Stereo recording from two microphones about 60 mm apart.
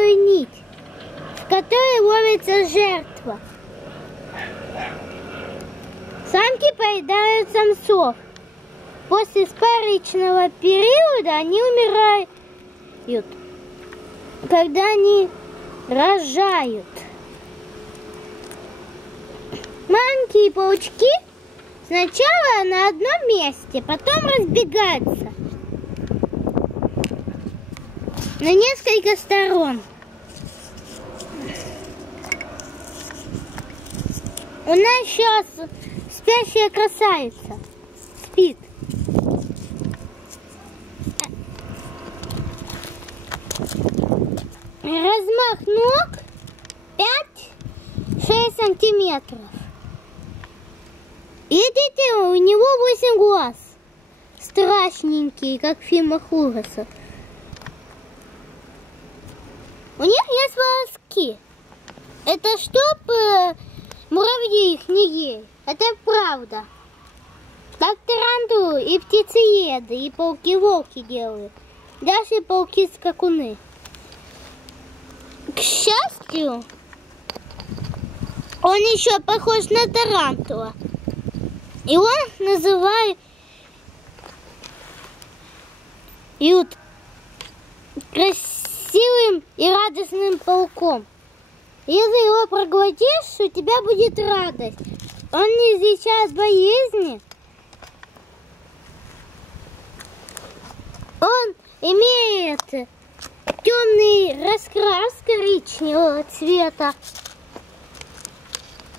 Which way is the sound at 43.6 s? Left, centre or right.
Left.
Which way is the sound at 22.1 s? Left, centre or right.
Left.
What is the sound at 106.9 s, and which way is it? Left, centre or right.
Speech, left.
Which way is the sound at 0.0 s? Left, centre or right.
Left.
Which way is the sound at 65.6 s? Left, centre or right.
Left.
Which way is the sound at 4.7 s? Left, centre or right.
Centre.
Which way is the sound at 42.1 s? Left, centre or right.
Left.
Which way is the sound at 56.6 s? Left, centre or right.
Left.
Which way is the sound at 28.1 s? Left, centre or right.
Left.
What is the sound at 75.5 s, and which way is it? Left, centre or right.
A child's voice, centre.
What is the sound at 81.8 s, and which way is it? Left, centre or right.
Speech, centre.